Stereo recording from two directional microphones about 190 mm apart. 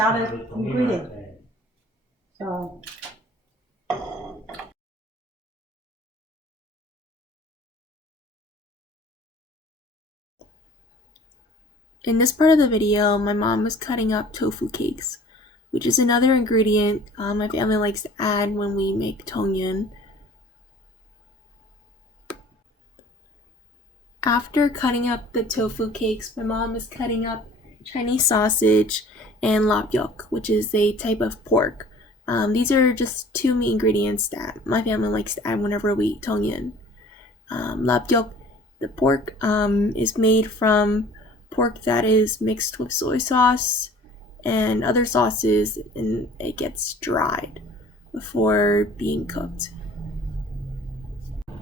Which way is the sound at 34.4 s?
15° left (ahead or behind).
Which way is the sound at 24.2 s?
15° left (ahead or behind).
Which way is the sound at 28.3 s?
10° left (ahead or behind).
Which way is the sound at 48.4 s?
15° left (ahead or behind).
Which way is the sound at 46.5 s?
15° left (ahead or behind).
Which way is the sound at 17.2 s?
20° left (ahead or behind).